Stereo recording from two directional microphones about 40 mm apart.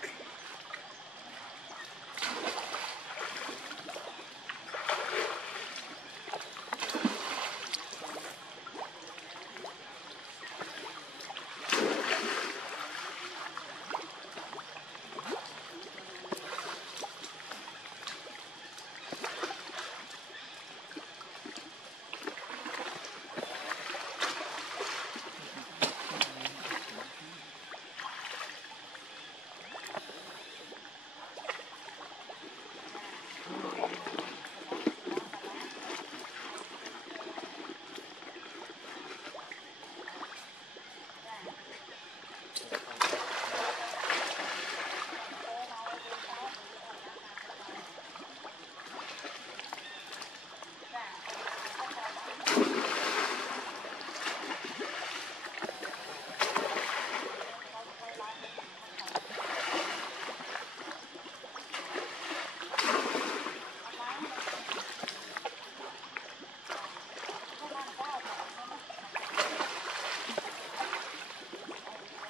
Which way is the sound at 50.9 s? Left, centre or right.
Centre.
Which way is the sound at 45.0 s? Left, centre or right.
Centre.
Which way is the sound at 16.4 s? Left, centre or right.
Right.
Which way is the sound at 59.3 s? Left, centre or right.
Centre.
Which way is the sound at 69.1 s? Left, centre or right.
Right.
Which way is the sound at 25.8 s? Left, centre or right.
Right.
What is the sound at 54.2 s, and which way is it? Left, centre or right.
Splash, centre.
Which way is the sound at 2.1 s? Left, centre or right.
Right.